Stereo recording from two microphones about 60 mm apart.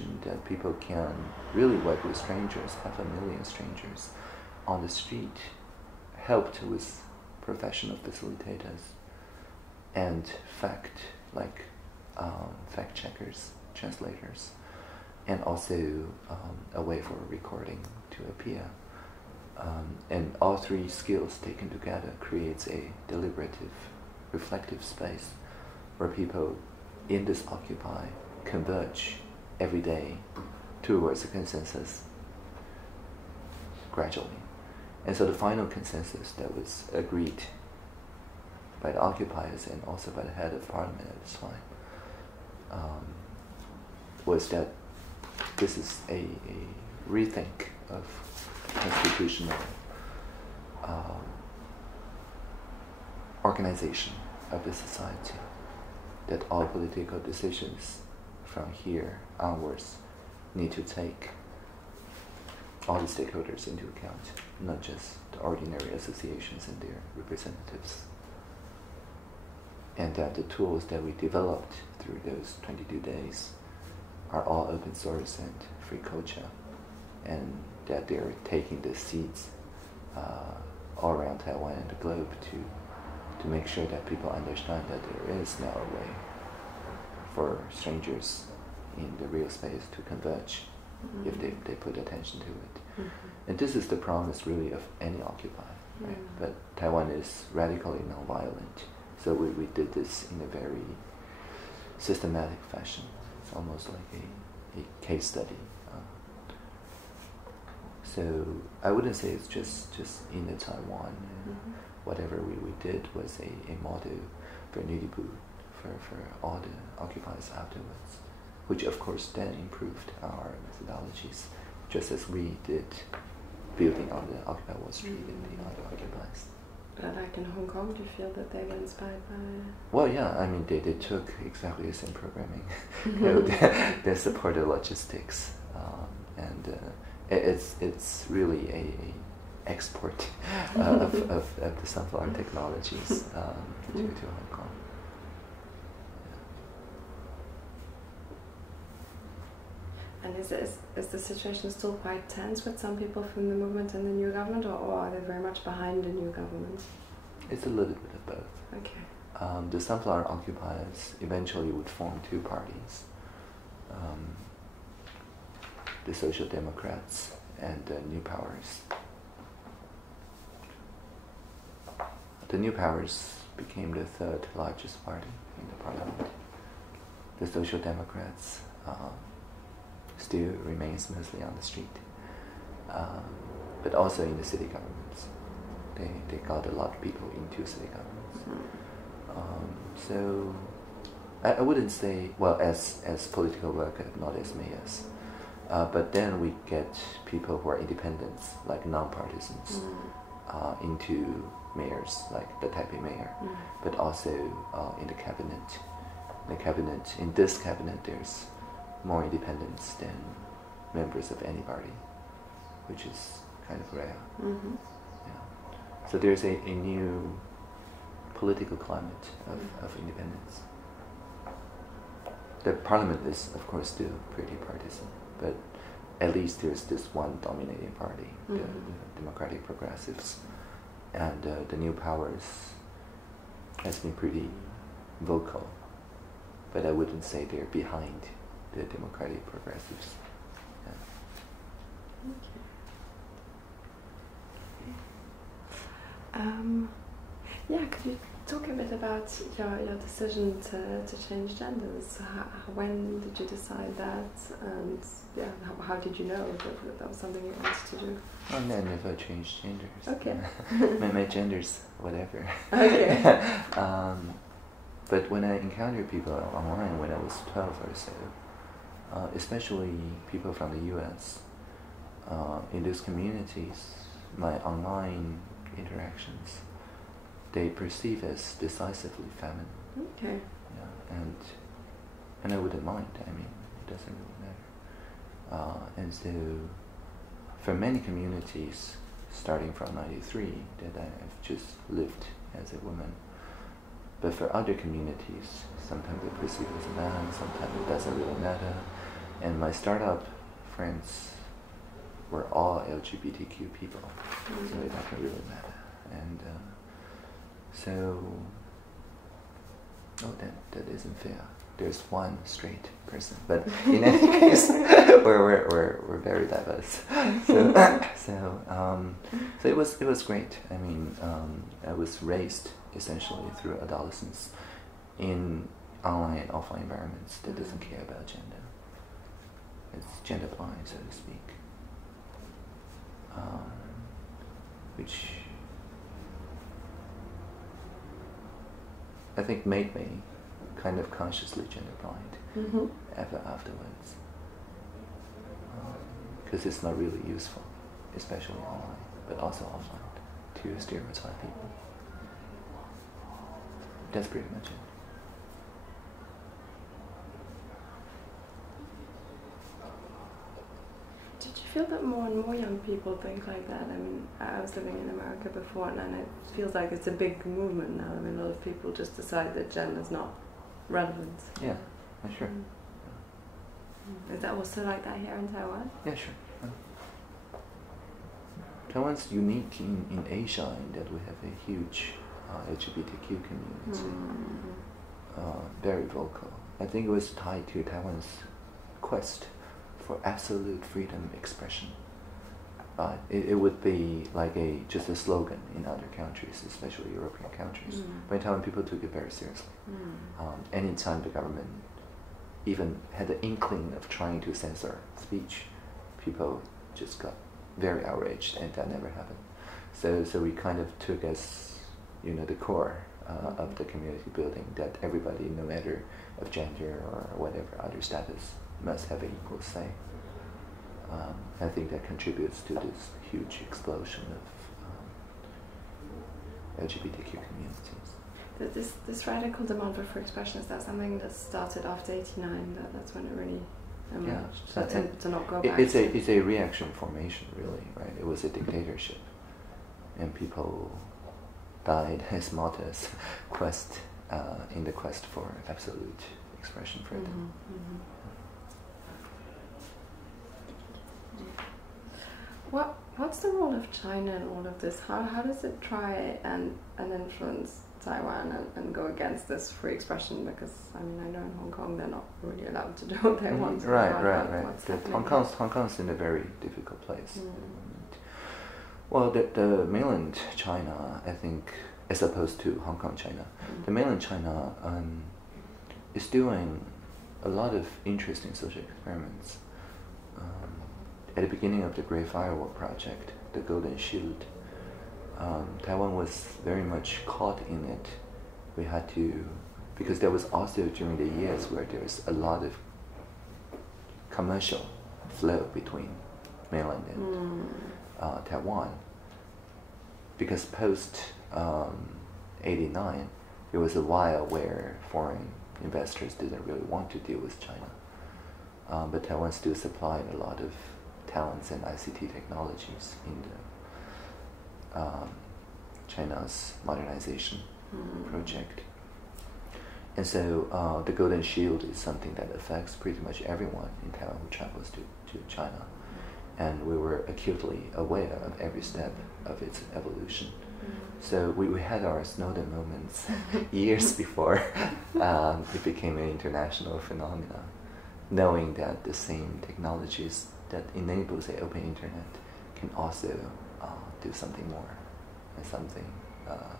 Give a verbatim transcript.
that people can really work with strangers, half a million strangers on the street, helped with professional facilitators and fact, like um, fact checkers, translators, and also um, a way for recording to appear. Um, and all three skills taken together creates a deliberative, reflective space where people in this Occupy converge every day towards a consensus gradually. And so the final consensus that was agreed by the occupiers and also by the head of parliament at this time um, was that this is a, a rethink of constitutional um, organization of the society, that all political decisions from here onwards need to take all the stakeholders into account, not just the ordinary associations and their representatives. And that the tools that we developed through those twenty-two days are all open source and free culture, and that they're taking the seeds uh, all around Taiwan and the globe to, to make sure that people understand that there is now a way for strangers in the real space to converge mm-hmm. if they, they put attention to it. Mm-hmm. And this is the promise really of any Occupy, right? Mm-hmm. But Taiwan is radically nonviolent, so we, we did this in a very systematic fashion. It's almost like a, a case study. Uh, so I wouldn't say it's just, just in the Taiwan. Mm-hmm. Whatever we, we did was a, a model for Nudibu, for, for all the occupiers afterwards, which of course then improved our methodologies, just as we did building on the Occupy Wall Street mm-hmm. and the other occupies. But like in Hong Kong, do you feel that they were inspired by it? Well, yeah, I mean, they, they took exactly the same programming. Mm-hmm. You know, they, they supported logistics, um, and uh, it, it's it's really a, a export uh, of, of, of the sunflower technologies um, to, to Hong Kong. And is, is, is the situation still quite tense with some people from the movement and the new government, or, or are they very much behind the new government? It's a little bit of both. Okay. Um, the Sunflower occupiers eventually would form two parties. Um, the Social Democrats and the New Powers. The New Powers became the third largest party in the parliament. The Social Democrats um, still remains mostly on the street, um, but also in the city governments. They, they got a lot of people into city governments. Mm-hmm. um, so I, I wouldn't say, well, as, as political worker, not as mayors, uh, but then we get people who are independents, like non-partisans, mm-hmm. uh, into mayors, like the Taipei mayor, mm-hmm. but also uh, in the cabinet. The cabinet, in this cabinet, there's more independents than members of any party, which is kind of rare. Mm-hmm. Yeah. So there's a, a new political climate of, mm-hmm. of independence. The parliament is, of course, still pretty partisan, but at least there's this one dominating party, mm-hmm. the, the Democratic Progressives, and uh, the New Powers has been pretty vocal, but I wouldn't say they're behind the Democratic Progressives. Yeah. Okay. Um, yeah, could you talk a bit about your, your decision to, to change genders? How, when did you decide that? And yeah, how, how did you know that that was something you wanted to do? Oh, no, I never changed genders. Okay. my, my gender's whatever. Okay. um, but when I encountered people online when I was twelve or so, Uh, especially people from the U S, uh, in these communities, my online interactions, they perceive as decisively feminine. Okay. Yeah, and and I wouldn't mind. I mean, it doesn't really matter. Uh, and so, for many communities, starting from ninety-three, that I have just lived as a woman. But for other communities, sometimes they perceive as a man, sometimes it doesn't really matter. And my startup friends were all L G B T Q people, mm-hmm. so it doesn't really matter. And uh, so, oh, that that isn't fair. There's one straight person, but in any case, we're, we're we're we're very diverse. So so um, so it was it was great. I mean, um, I was raised essentially through adolescence in online and offline environments that doesn't care about gender. It's gender blind, so to speak. Um, which I think made me kind of consciously gender blind mm-hmm. ever afterwards. Because um, it's not really useful, especially online, but also offline, to stereotype people. That's pretty much it. Did you feel that more and more young people think like that? I mean, I was living in America before, and it feels like it's a big movement now. I mean, a lot of people just decide that gender's not relevant. Yeah, sure. Mm. Is that also like that here in Taiwan? Yeah, sure. Yeah. Taiwan's unique in, in Asia in that we have a huge uh, L G B T Q community, mm-hmm. uh, very vocal. I think it was tied to Taiwan's quest for absolute freedom expression. Uh, it, it would be like a just a slogan in other countries, especially European countries. Mm. But in Taiwan, people took it very seriously. Mm. Um, anytime the government even had the inkling of trying to censor speech, people just got very outraged, and that never happened. So, so we kind of took as, you know, the core uh, mm-hmm. of the community building that everybody, no matter of gender or whatever other status, must have an equal say. Um, I think that contributes to this huge explosion of um, L G B T Q communities. This this radical demand for free expression, is that something that started after eighty-nine? That that's when it really emerged. Yeah, so to, to not go back. It's a it's a reaction formation, really, right? It was a dictatorship, and people died as martyrs, quest uh, in the quest for absolute expression freedom. Mm-hmm, mm-hmm. What what's the role of China in all of this? How how does it try and, and influence Taiwan and, and go against this free expression? Because I mean, I know in Hong Kong they're not really allowed to do what they want. Mm, right, right, right. The, Hong Kong's Hong Kong's in a very difficult place mm. at the moment. Well, the the mainland China, I think, as opposed to Hong Kong, China, mm. the mainland China um, is doing a lot of interesting social experiments. Um, At the beginning of the Great Firewall Project, the Golden Shield, um, Taiwan was very much caught in it. We had to, because there was also during the years where there was a lot of commercial flow between mainland and mm. uh, Taiwan. Because post um, eighty-nine, there was a while where foreign investors didn't really want to deal with China. Um, but Taiwan still supplied a lot of talents and I C T technologies in the, um, China's modernization mm. project. And so uh, the Golden Shield is something that affects pretty much everyone in Taiwan who travels to, to China. And we were acutely aware of every step of its evolution. Mm. So we, we had our Snowden moments years before um, it became an international phenomenon, knowing that the same technologies that enables the open internet can also uh, do something more and something uh,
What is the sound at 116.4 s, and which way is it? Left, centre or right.
Speech, right.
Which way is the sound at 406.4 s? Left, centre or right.
Right.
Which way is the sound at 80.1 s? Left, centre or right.
Right.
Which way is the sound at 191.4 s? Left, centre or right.
Right.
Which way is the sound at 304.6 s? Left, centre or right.
Right.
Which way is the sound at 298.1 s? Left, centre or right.
Centre.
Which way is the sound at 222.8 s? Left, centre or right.
Right.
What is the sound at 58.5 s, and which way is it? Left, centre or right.
Speech, right.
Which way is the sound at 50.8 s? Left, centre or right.
Right.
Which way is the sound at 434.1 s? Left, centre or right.
Right.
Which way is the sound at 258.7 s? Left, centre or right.
Right.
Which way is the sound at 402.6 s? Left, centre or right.
Right.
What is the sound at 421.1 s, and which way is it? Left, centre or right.
Speech, right.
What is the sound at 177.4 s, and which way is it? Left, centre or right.
Speech, right.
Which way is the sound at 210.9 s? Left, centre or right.
Right.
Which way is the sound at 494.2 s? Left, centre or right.
Right.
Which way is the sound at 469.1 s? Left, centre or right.
Right.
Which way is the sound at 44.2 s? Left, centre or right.
Right.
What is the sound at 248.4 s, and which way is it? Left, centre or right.
A woman's voice, right.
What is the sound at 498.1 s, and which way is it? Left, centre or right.
Speech, right.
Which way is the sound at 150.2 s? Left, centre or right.
Right.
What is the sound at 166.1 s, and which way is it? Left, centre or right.
Speech, right.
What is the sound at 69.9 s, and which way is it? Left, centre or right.
Speech, right.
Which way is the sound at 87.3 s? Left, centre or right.
Centre.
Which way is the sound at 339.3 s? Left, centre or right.
Right.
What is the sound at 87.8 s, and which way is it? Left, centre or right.
Speech, right.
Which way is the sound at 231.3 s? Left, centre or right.
Right.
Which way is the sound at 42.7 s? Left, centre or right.
Right.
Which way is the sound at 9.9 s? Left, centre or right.
Right.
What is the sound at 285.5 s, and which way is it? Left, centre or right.
Speech, right.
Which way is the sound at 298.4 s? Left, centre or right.
Centre.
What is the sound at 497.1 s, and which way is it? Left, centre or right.
Speech, right.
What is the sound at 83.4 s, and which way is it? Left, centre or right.
Speech, right.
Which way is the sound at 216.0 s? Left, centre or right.
Right.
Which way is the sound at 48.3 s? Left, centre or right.
Right.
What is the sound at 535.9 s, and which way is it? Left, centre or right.
Speech, right.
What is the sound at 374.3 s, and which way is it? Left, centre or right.
Speech, right.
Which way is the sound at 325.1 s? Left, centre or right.
Right.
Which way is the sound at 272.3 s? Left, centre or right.
Right.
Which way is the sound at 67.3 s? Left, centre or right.
Right.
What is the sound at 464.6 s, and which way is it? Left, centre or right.
A woman's voice, right.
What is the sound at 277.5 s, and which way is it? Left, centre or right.
Speech, right.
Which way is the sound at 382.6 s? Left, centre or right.
Right.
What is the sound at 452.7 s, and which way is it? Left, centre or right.
A woman's voice, right.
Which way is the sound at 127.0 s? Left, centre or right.
Right.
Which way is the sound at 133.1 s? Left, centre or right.
Right.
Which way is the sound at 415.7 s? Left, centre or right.
Right.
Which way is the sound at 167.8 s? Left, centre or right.
Right.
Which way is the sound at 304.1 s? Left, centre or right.
Right.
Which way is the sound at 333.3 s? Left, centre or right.
Right.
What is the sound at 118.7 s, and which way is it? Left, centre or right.
Speech, right.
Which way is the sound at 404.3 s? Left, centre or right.
Right.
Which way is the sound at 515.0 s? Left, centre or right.
Right.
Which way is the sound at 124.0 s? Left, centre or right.
Right.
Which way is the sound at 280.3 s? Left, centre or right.
Right.